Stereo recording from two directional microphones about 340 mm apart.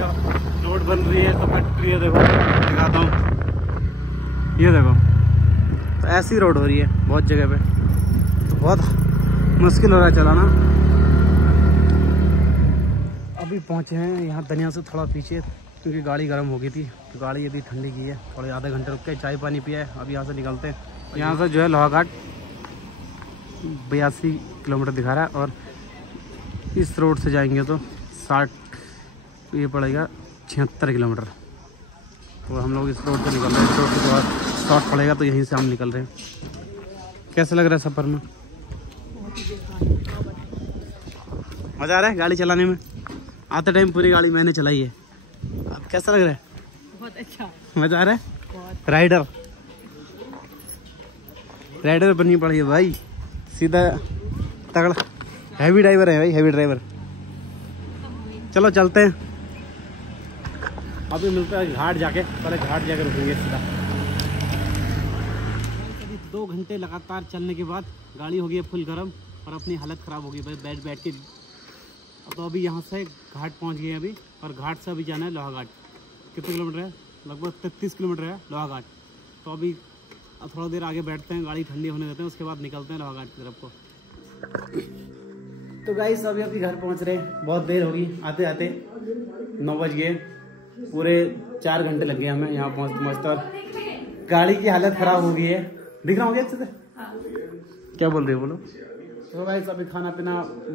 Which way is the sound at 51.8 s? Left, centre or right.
Centre.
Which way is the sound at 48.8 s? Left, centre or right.
Centre.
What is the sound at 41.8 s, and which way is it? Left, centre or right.
A man's voice, centre.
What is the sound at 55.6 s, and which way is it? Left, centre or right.
A man's voice, centre.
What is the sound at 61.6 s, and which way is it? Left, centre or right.
A man's voice, centre.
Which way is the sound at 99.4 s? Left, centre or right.
Centre.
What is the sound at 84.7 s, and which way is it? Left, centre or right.
Speech, right.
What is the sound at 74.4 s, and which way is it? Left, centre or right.
Speech, centre.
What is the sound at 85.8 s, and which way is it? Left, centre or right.
Speech, centre.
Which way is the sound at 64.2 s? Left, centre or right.
Right.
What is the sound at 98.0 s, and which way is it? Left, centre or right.
Speech, centre.